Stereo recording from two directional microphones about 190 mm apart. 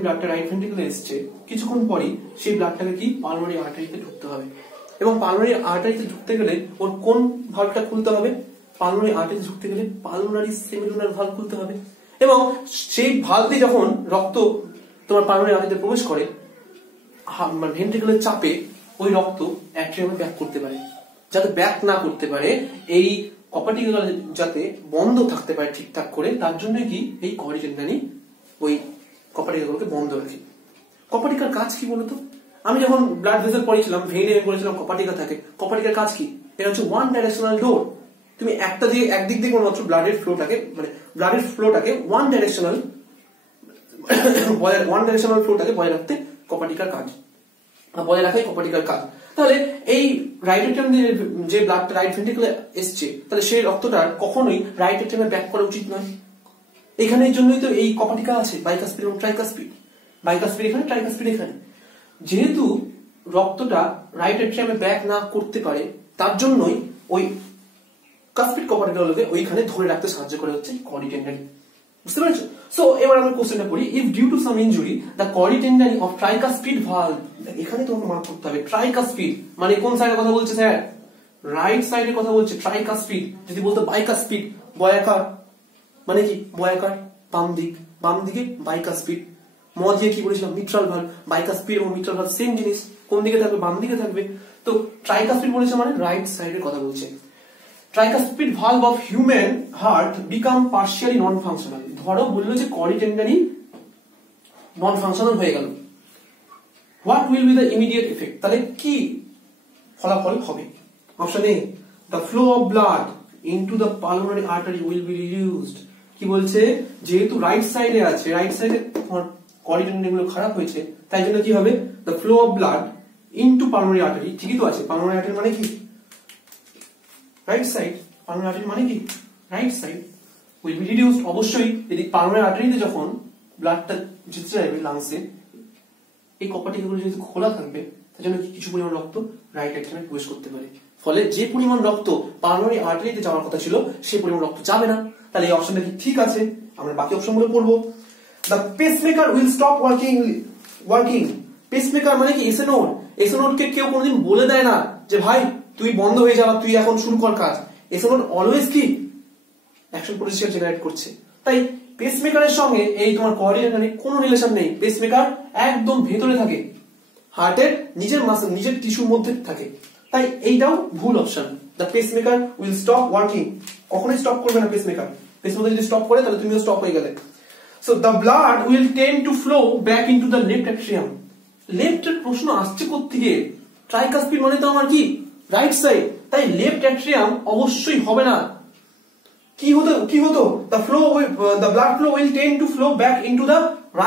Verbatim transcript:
ব্লাডটা right ভেন্ট্রিকলে এসছে, কিছুক্ষণ পরই সেই ব্লাডটাকে কি পালমোনারি আর্টারিতে ঢুকতে হবে, এবং পালমোনারি আর্টারিতে ঢুকতে গেলে ওর কোন ভালভটা খুলতে হবে? পালমোনারি আর্টারিতে ঢুকতে গেলে পালমোনারি সেমিলুনার ভালভ খুলতে হবে, এবং সেই ভালভ দিয়ে যখন রক্ত তোমার পালমোনারি আর্টারিতে প্রবেশ করে মানে ভেন্ট্রিকলের চাপে ওই রক্ত অ্যাট্রিয়ামে ব্যাক করতে পারে। যাতে ব্যাক না করতে পারে, এই অপার্টিকুল যাতে বন্ধ থাকতে পারে ঠিকঠাক করে, তার জন্য কি এই করিডেন্টানি ওই কপাটিকালকে বন্ধ রাখে। কপাটিকার কাজ কি বলতো? আমি যখন ব্লাড ভেসেল পড়েছিলাম, ভেইনে পড়েছিলাম কপাটিকা থাকে। কপাটিকার কাজ কি? এটা হচ্ছে ওয়ান ডাইরেকশনাল ডোর। তুমি একটা দিয়ে একদিক দিয়ে মাত্র ব্লাডের ফ্লোটাকে মানে ব্লাডের ফ্লোটাকে ওয়ান ডাইরেকশনাল ওয়ান ডাইরেকশনাল ফ্লোটাকে বজায় রাখতে কপাটিকার কাজ, বজায় রাখাই কপাটিকার কাজ। তাহলে এই রাইট এট্রিয়াম দিয়ে যে ব্লাডটা রাইট ভেন্ট্রিকলে এসছে, তাহলে সেই রক্তটা কখনোই রাইট এট্রিয়ামে ব্যাক করা উচিত নয়। এখানে এই জন্যই তো এই কপাটিকা আছে, বাইকাসপিড এবং ট্রাইকাসপিড। বাইকাসপিড এখানে, ট্রাইকাসপিড এখানে। যেহেতু রক্তটা রাইট এট্রিয়ামে ব্যাক না করতে পারে, তার জন্যই ওই কাসপিড কপাটিকালকে ওইখানে ধরে রাখতে সাহায্য করে হচ্ছে কর্ডি টেন্ডানি। বুঝতে পেরেছো? সো এবার আমরা কোশ্চেনটা পড়ি। If due to some injury the কর্ডি টেন্ডানি of tricuspid valve, এখানে তোমাকে মার্ক করতে হবে ট্রাইকাসপিড মানে কোন সাইডের কথা বলছে স্যার? রাইট সাইডের কথা বলছে। ট্রাইকাসপিড যদি বলতো বাইকাসপিড, বয়াকার মানে কি? বয়াকার বাম দিক, বাম দিকে বাইকাসপিড। ম দিয়ে কি বলেছিলাম? Mitral valve. বাইকাসপিড এবং মিট্রাল ভালভ সেম জিনিস, কোন দিকে থাকবে? বাম দিকে থাকবে। তো ট্রাইকাসপিড বলেছে মানে রাইট সাইডের কথা বলছে। Tricuspid valve of human heart become partially non functional. ধরো বললো যে কর্ডি টেন্ডানি নন ফাংশনাল হয়ে গেল, what will be the immediate effect? তাহলে কি ফলাফল হবে? Option A, the flow of blood into the pulmonary artery will be reduced. কি বলছে? যেহেতু রাইট সাইডে আছে, রাইট সাইডে কর্ডি টেন্ডানি গুলো খারাপ হয়েছে, তাই জন্য কি হবে? The flow of blood into pulmonary artery, ঠিকই তো আছে। পালমোনারি আর্টারি মানে কি? Right side. পালমোনারি আর্টারি মানে কি? Right side. Will be reduced. অবশ্যই যদি পালমোনারি আর্টারিতে যখন ব্লাডটা যেতে যাবে লাংসে, এই কপাটিকাগুলো যদি খোলা থাকবে, তার জন্য কিছু পরিমাণ রক্ত রাইট এট্রিয়ামে প্রবেশ করতে পারে। ফলে যে পরিমাণ রক্ত পালমোনারি আর্টারিতে যাওয়ার কথা ছিল, সেই পরিমাণ রক্ত যাবে না। তাহলে এই অপশনটা কি ঠিক আছে? আমরা বাকি অপশনগুলো পড়বো। The pacemaker will stop working working pacemaker মানে কি? SA node. এসএ নোডকে কেউ কোনোদিন বলে দেয় না যে ভাই তুই বন্ধ হয়ে যাওয়া, তুই এখন শুরু কর কাজ। এসএ নোড অলওয়েজ কি অ্যাকশন পোটেনশিয়াল জেনারেট করছে। তাই পেসমেকারের সঙ্গে এই তোমার কর্ডি টেন্ডানি কোনো রিলেশন নেই। পেসমেকার একদম ভেতরে থাকে, হার্টের নিজের মাসল নিজের টিস্যুর মধ্যে থাকে। তাই এইটাও ভুল option. The pacemaker will stop working. কখনোই স্টপ করবে না পেসমেকার। পেসমেকার যদি স্টপ করে, তাহলে তুমিও স্টপ হয়ে গেলে। So the blood will tend two flow back into the left atrium. লেফটের প্রশ্ন আসছে কোত্থেকে? ট্রাইকাসপিড মানে তো আমার কি? Right side. তাই লেফট অ্যাট্রিয়াম অবশ্যই হবে না। কি হতো? কি হতো? The flow the blood flow will tend two flow back into the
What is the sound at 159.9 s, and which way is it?
A man's voice, 20° right (ahead or behind).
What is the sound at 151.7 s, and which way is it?
A woman's voice, 20° right (ahead or behind).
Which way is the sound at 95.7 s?
10° right (ahead or behind).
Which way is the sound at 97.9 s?
Centre (ahead or behind).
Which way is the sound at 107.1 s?
10° right (ahead or behind).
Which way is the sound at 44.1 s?
10° right (ahead or behind).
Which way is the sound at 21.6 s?
15° right (ahead or behind).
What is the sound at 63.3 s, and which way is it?
Speech, 10° right (ahead or behind).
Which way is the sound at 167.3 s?
20° right (ahead or behind).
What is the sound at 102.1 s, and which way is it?
Speech, 15° right (ahead or behind).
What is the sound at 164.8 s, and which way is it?
A man's voice, 15° right (ahead or behind).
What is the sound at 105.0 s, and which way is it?
Speech, 10° right (ahead or behind).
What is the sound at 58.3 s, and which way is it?
Speech, 15° right (ahead or behind).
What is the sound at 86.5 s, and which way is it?
Speech, 20° right (ahead or behind).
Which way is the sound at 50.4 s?
10° right (ahead or behind).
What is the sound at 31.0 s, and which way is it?
Speech, 15° right (ahead or behind).